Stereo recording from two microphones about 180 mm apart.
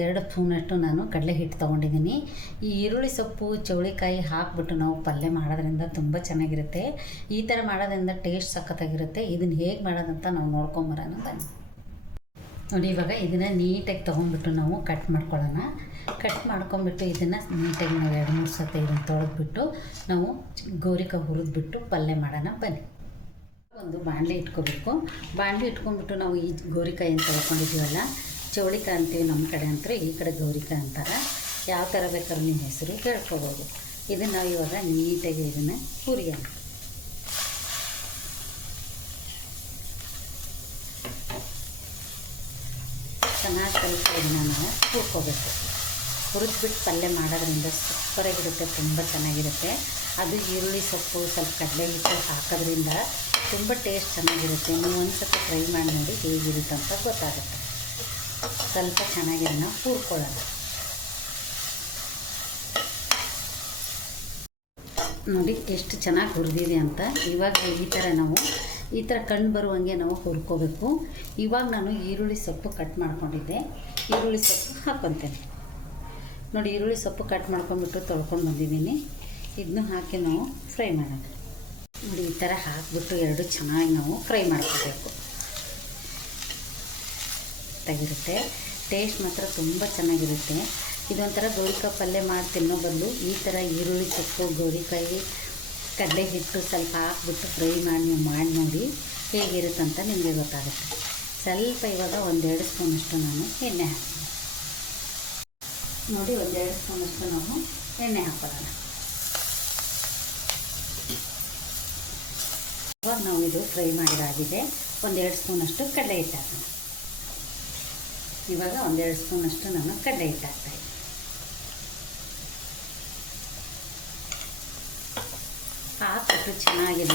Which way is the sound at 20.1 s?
60° left (ahead or behind).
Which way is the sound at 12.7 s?
65° left (ahead or behind).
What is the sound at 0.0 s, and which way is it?
Speech, 50° left (ahead or behind).